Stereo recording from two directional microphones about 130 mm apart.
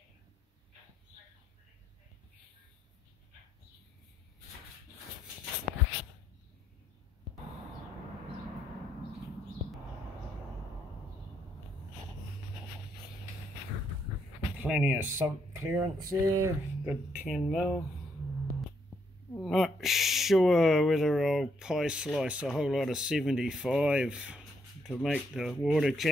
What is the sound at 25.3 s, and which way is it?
Speech, centre (ahead or behind).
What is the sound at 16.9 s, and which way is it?
Speech, 5° right (ahead or behind).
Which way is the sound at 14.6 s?
10° right (ahead or behind).